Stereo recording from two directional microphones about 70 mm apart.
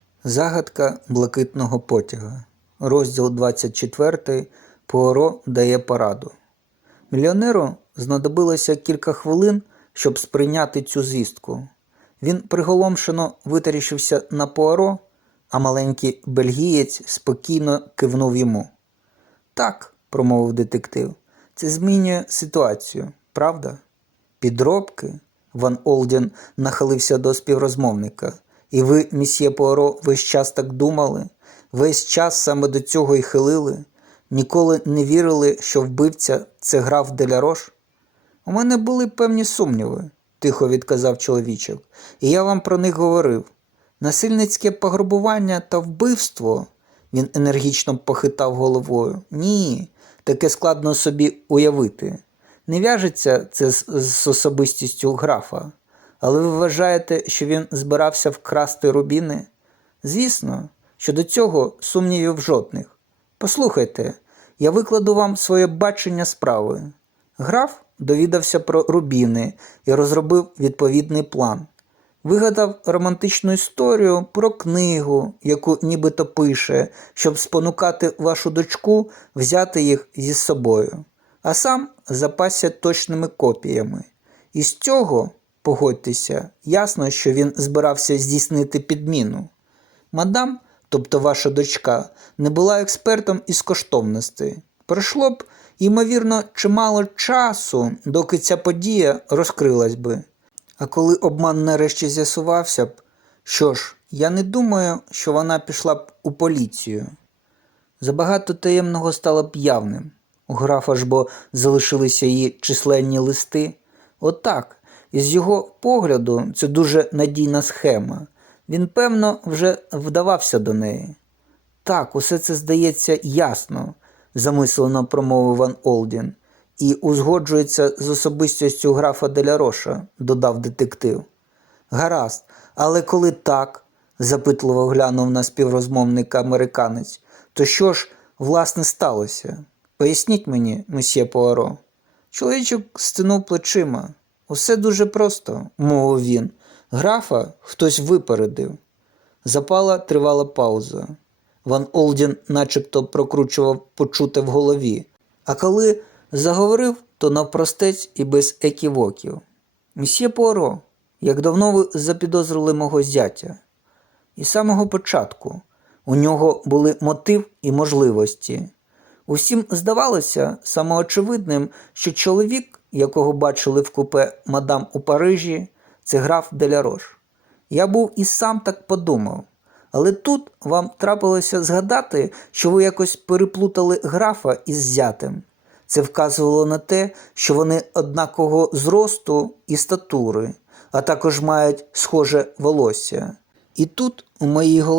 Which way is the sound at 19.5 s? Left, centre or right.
Right.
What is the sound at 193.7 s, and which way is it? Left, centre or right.
Speech, right.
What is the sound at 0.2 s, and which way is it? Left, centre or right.
Speech, right.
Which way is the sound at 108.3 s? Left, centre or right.
Centre.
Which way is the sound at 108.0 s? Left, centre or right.
Right.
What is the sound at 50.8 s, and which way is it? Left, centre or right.
Speech, right.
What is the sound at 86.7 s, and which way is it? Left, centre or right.
Speech, right.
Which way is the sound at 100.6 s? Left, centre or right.
Right.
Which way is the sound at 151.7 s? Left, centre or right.
Right.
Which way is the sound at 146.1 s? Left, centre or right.
Right.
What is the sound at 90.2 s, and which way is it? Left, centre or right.
Speech, right.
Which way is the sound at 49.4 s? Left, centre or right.
Right.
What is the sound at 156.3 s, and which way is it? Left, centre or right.
A man's voice, centre.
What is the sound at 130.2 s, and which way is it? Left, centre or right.
Speech, right.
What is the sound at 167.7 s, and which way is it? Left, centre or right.
A man's voice, centre.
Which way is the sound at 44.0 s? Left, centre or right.
Right.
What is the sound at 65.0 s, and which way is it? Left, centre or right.
Speech, right.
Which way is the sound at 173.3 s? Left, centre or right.
Right.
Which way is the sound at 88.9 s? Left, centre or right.
Right.